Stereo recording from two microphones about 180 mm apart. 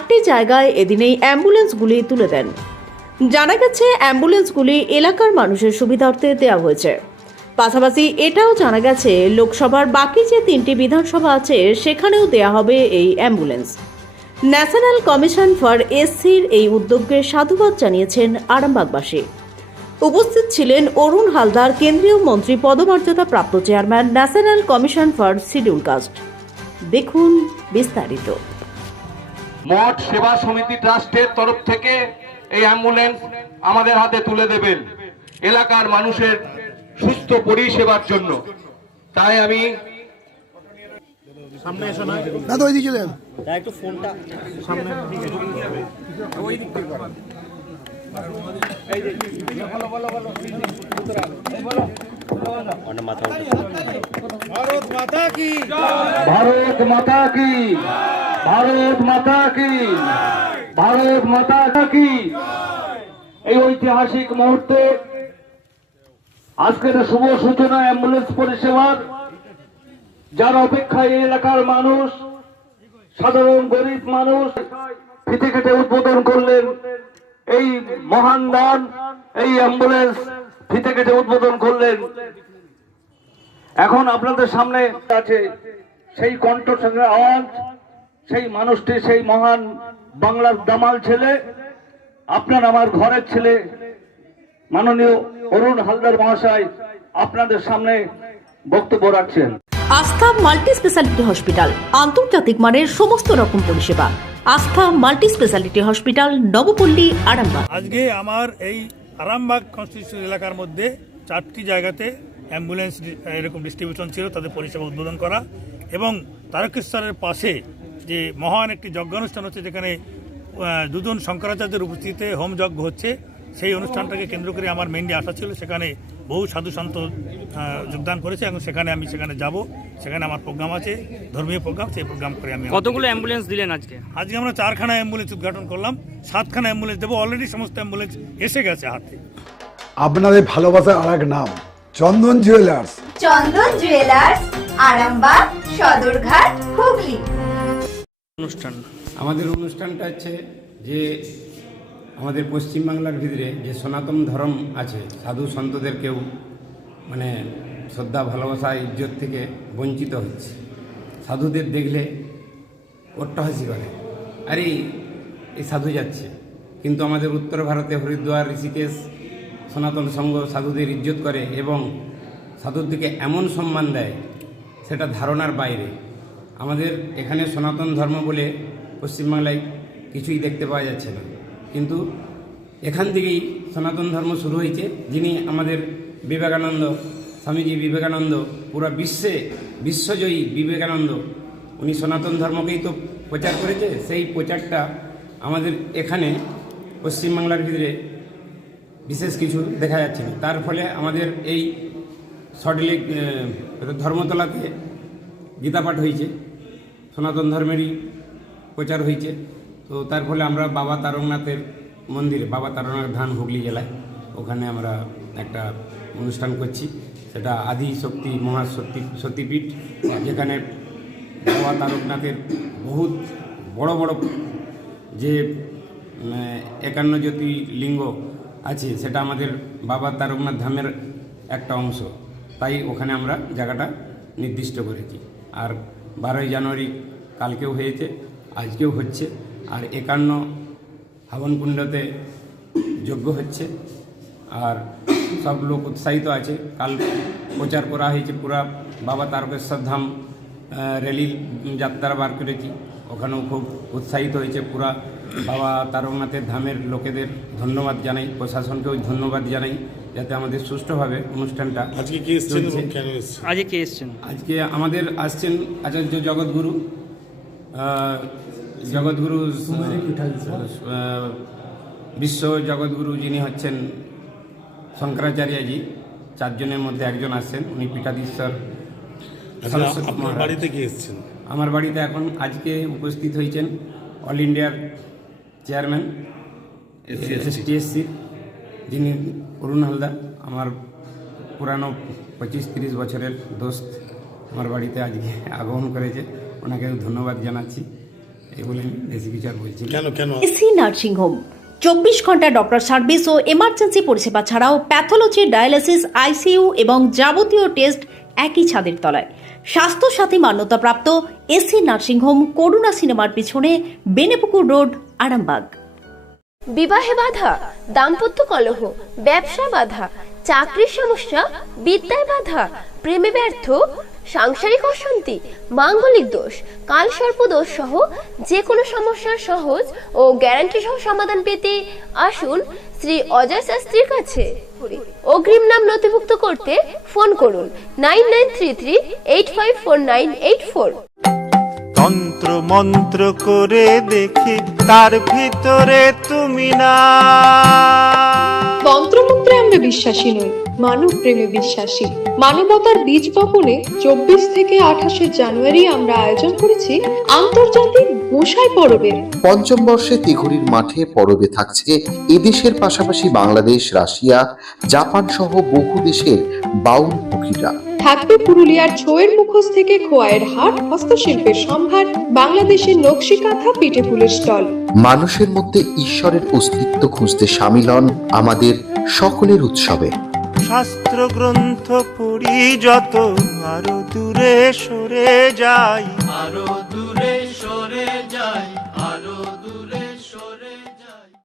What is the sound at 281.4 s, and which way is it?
A man's voice, 15° right (ahead or behind).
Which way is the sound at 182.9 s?
15° right (ahead or behind).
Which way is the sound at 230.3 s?
15° right (ahead or behind).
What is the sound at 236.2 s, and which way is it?
A man's voice, 15° right (ahead or behind).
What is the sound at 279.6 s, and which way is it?
A man's voice, 40° left (ahead or behind).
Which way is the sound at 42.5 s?
20° right (ahead or behind).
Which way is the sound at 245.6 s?
15° right (ahead or behind).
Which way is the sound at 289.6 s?
15° right (ahead or behind).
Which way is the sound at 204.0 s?
15° right (ahead or behind).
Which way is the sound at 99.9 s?
5° right (ahead or behind).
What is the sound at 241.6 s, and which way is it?
A man's voice, 20° right (ahead or behind).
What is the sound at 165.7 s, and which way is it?
A man's voice, 10° right (ahead or behind).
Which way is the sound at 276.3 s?
10° right (ahead or behind).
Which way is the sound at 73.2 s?
45° right (ahead or behind).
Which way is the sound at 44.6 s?
25° left (ahead or behind).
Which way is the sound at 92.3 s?
55° right (ahead or behind).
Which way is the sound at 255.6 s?
20° right (ahead or behind).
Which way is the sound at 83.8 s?
10° left (ahead or behind).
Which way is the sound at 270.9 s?
15° right (ahead or behind).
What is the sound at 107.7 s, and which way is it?
A man's voice, 20° right (ahead or behind).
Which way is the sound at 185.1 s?
15° right (ahead or behind).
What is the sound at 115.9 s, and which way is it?
A man's voice, 15° right (ahead or behind).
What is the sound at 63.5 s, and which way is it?
Speech, 35° right (ahead or behind).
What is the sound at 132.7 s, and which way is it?
Speech, 5° left (ahead or behind).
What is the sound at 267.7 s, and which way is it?
A man's voice, 15° right (ahead or behind).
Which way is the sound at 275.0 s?
15° right (ahead or behind).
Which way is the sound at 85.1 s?
50° right (ahead or behind).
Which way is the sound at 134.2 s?
15° right (ahead or behind).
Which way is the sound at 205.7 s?
15° right (ahead or behind).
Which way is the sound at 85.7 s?
55° right (ahead or behind).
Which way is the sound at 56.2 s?
65° right (ahead or behind).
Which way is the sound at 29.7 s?
45° right (ahead or behind).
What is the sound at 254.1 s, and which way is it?
A man's voice, 15° right (ahead or behind).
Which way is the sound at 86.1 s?
55° right (ahead or behind).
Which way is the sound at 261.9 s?
35° left (ahead or behind).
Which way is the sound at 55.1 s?
35° right (ahead or behind).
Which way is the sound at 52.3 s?
55° right (ahead or behind).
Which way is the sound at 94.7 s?
50° right (ahead or behind).